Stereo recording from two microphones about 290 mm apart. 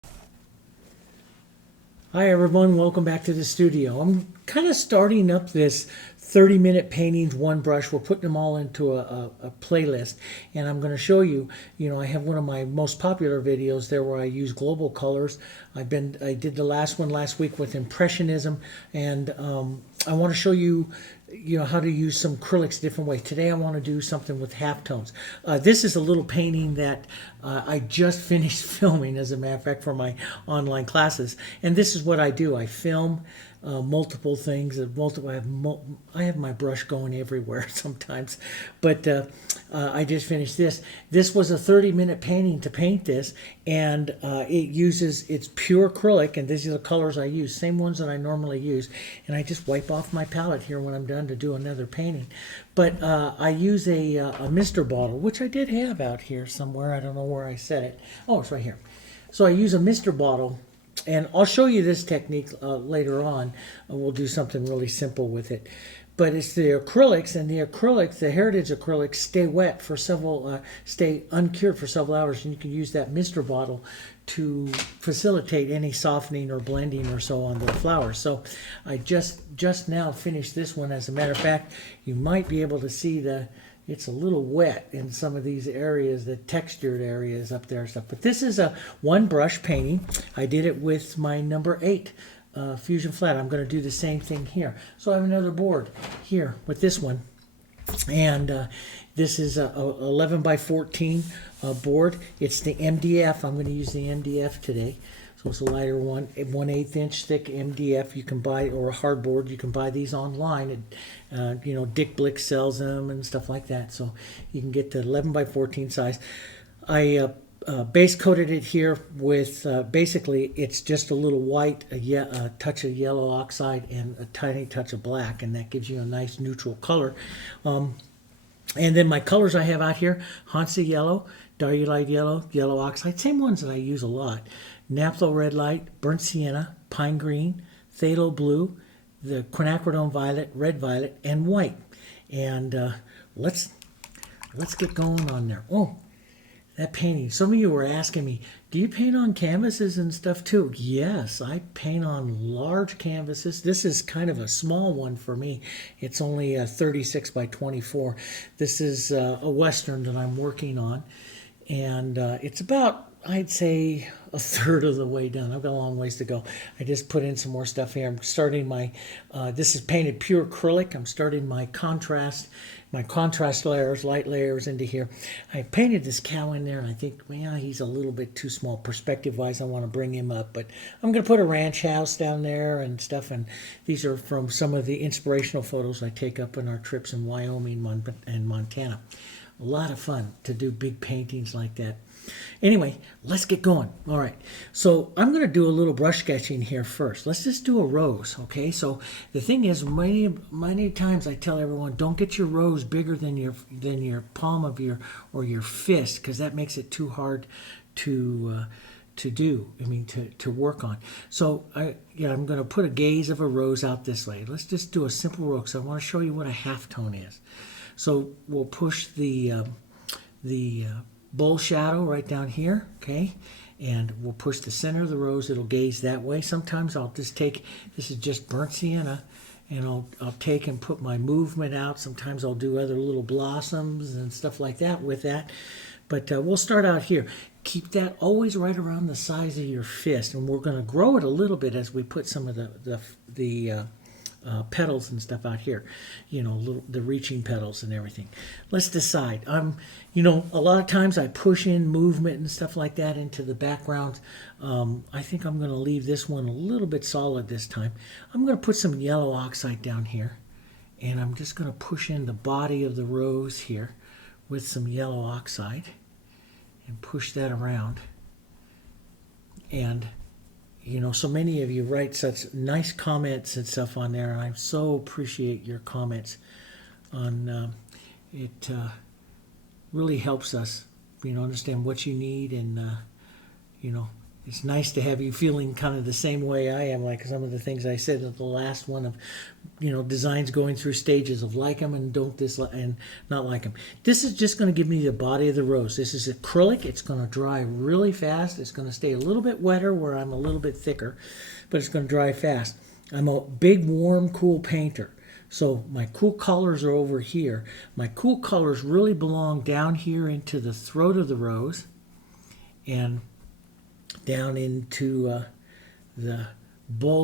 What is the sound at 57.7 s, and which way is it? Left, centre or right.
Speech, right.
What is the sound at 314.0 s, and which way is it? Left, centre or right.
Speech, right.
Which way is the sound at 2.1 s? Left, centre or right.
Right.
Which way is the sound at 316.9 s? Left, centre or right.
Right.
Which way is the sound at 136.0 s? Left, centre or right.
Right.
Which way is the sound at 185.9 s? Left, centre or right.
Right.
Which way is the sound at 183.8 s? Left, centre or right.
Right.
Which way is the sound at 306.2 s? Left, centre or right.
Right.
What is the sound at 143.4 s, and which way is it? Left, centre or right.
Speech, right.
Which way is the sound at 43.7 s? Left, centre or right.
Right.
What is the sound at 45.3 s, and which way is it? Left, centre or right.
Speech, right.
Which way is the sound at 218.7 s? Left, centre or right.
Right.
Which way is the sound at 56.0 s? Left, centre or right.
Left.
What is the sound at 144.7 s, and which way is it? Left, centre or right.
Speech, right.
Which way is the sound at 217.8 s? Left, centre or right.
Right.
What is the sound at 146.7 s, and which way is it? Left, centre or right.
Speech, right.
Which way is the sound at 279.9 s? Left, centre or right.
Right.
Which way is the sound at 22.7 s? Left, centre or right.
Right.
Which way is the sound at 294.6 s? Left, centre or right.
Right.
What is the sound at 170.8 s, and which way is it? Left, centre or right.
Speech, right.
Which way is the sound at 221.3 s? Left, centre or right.
Right.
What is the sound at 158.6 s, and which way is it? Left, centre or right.
Speech, right.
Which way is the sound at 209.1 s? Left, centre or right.
Right.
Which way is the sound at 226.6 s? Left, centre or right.
Right.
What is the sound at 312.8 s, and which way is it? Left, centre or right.
Speech, right.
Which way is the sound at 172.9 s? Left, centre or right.
Right.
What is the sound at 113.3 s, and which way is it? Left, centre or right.
Speech, right.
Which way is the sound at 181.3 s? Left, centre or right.
Right.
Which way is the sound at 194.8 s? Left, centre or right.
Right.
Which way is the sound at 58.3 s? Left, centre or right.
Right.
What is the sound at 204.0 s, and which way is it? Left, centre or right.
Speech, right.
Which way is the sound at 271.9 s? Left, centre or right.
Right.